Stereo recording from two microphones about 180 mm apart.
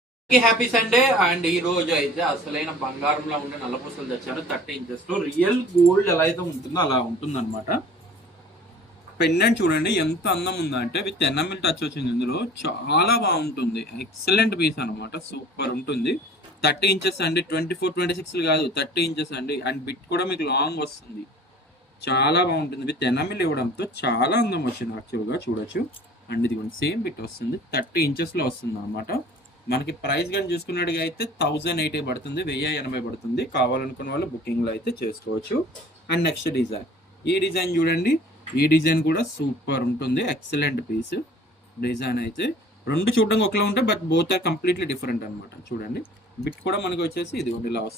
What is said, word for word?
Happy Sunday. And ఈ రోజు అయితే అసలైన బంగారంలో ఉండే నల్లపూసలు తెచ్చాను. థర్టీ ఇంచెస్ లో రియల్ గోల్డ్ ఎలా అయితే ఉంటుందో అలా ఉంటుంది అనమాట. పెండెంట్ చూడండి ఎంత అందం ఉందా అంటే విత్ ఎనామిల్ టచ్ వచ్చింది. ఇందులో చాలా బాగుంటుంది. ఎక్సలెంట్ పీస్ అనమాట. సూపర్ ఉంటుంది. థర్టీ ఇంచెస్ అండి. ట్వంటీ ఫోర్ ట్వంటీ సిక్స్ కాదు, థర్టీ ఇంచెస్ అండి. అండ్ బిట్ కూడా మీకు లాంగ్ వస్తుంది. చాలా బాగుంటుంది. విత్ ఎనామిల్ ఇవ్వడంతో చాలా అందం వచ్చింది యాక్చువల్గా చూడొచ్చు. అండ్ ఇది కూడా సేమ్ బిట్ వస్తుంది. థర్టీ ఇంచెస్లో వస్తుంది అనమాట. మనకి ప్రైస్ కానీ చూసుకున్నట్టుగా అయితే థౌజండ్ ఎయిటీ పడుతుంది, వెయ్యి ఎనభై పడుతుంది. కావాలనుకున్న వాళ్ళు బుకింగ్లో అయితే చేసుకోవచ్చు. అండ్ నెక్స్ట్ డిజైన్, ఈ డిజైన్ చూడండి. ఈ డిజైన్ కూడా సూపర్ ఉంటుంది. Excellent piece. డిజైన్ అయితే రెండు చూడడానికి ఒకలా ఉంటాయి, but both are completely different అనమాట. చూడండి బిట్ కూడా మనకి వచ్చేసి ఇది ఇలా వస్తుంది.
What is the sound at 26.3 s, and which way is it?
Speech, 90° left.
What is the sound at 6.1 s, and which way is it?
A man's voice, 15° left (ahead or behind).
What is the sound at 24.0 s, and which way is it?
Speech, 70° left (ahead or behind).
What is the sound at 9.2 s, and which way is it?
Speech, 65° left (ahead or behind).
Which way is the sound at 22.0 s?
70° left (ahead or behind).